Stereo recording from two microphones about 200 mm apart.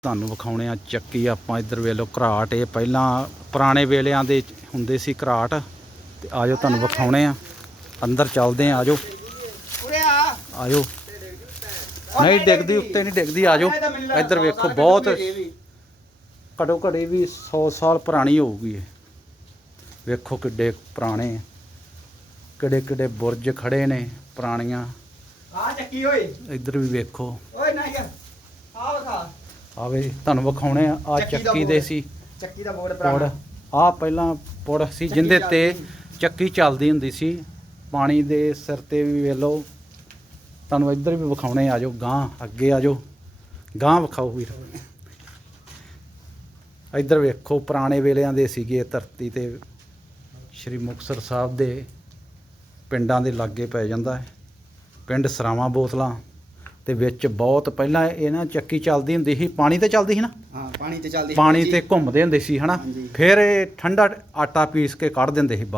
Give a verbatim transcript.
ਤੁਹਾਨੂੰ ਵਿਖਾਉਣੇ ਆ ਚੱਕੀ। ਆਪਾਂ ਇੱਧਰ ਵੇਲੋ ਘਰਾਟ, ਇਹ ਪਹਿਲਾਂ ਪੁਰਾਣੇ ਵੇਲਿਆਂ ਦੇ ਹੁੰਦੇ ਸੀ ਘਰਾਟ। ਤੇ ਆਜੋ ਤੁਹਾਨੂੰ ਵਿਖਾਉਣੇ ਆ, ਅੰਦਰ ਚੱਲਦੇ ਆ, ਆਜੋ ਆਜੋ। ਨਹੀਂ ਡਿੱਗਦੀ, ਉੱਤੇ ਨਹੀਂ ਡਿੱਗਦੀ। ਆਜੋ ਇੱਧਰ ਵੇਖੋ, ਬਹੁਤ ਘੱਟੋ ਘੱਟ ਵੀ ਸੌ ਸਾਲ ਪੁਰਾਣੀ ਹੋਊਗੀ ਇਹ। ਵੇਖੋ ਕਿੱਡੇ ਪੁਰਾਣੇ, ਕਿੱਡੇ ਕਿੱਡੇ ਬੁਰਜ ਖੜੇ ਨੇ ਪੁਰਾਣੀਆਂ। ਆ ਚੱਕੀ ਓਏ, ਇੱਧਰ ਵੀ ਵੇਖੋ ਓਏ। ਨਹੀਂ ਆ ਵਿਖਾ, ਆਵੇ ਤੁਹਾਨੂੰ ਵਿਖਾਉਣੇ ਆ। ਆ ਚੱਕੀ ਦੇ ਸੀ, ਚੱਕੀ ਦਾ ਬੋਰਡ ਪੁਰਾਣਾ। ਆ ਪਹਿਲਾਂ ਪੁੜ ਸੀ ਜਿੰਦੇ ਤੇ ਚੱਕੀ ਚੱਲਦੀ ਹੁੰਦੀ ਸੀ। ਪਾਣੀ ਦੇ ਸਿਰ ਤੇ ਵੀ ਵੇਖ ਲਓ। ਤੁਹਾਨੂੰ ਇੱਧਰ ਵੀ ਵਿਖਾਉਣੇ। ਆ ਜਾਓ ਗਾਂ, ਅੱਗੇ ਆ ਜਾਓ, ਗਾਂ ਵਿਖਾਓ ਵੀਰ। ਇੱਧਰ ਵੇਖੋ, ਪੁਰਾਣੇ ਵੇਲਿਆਂ ਦੇ ਸੀਗੇ ਧਰਤੀ ਤੇ। ਸ਼੍ਰੀ ਮੁਕਤਸਰ ਸਾਹਿਬ ਦੇ ਪਿੰਡਾਂ ਦੇ ਲਾਗੇ ਪੈ ਜਾਂਦਾ ਹੈ ਪਿੰਡ ਸਰਾਵਾਂ ਬੋਤਲਾਂ। ਤੇ ਵਿੱਚ ਬਹੁਤ ਪਹਿਲਾਂ ਇਹ ਨਾ ਚੱਕੀ ਚੱਲਦੀ ਹੁੰਦੀ ਸੀ, ਪਾਣੀ ਤੇ ਚੱਲਦੀ ਸੀ ਨਾ। ਹਾਂ ਪਾਣੀ ਤੇ ਚੱਲਦੀ, ਪਾਣੀ ਤੇ ਘੁੰਮਦੇ ਹੁੰਦੇ ਸੀ ਹਨਾ। ਫਿਰ ਇਹ ਠੰਡਾ ਆਟਾ ਪੀਸ ਕੇ ਕੱਢ ਦਿੰਦੇ ਸੀ।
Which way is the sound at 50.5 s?
Centre (ahead or behind).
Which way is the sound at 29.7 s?
10° left (ahead or behind).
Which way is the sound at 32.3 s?
20° left (ahead or behind).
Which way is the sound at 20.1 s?
5° left (ahead or behind).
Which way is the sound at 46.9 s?
5° left (ahead or behind).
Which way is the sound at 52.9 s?
Centre (ahead or behind).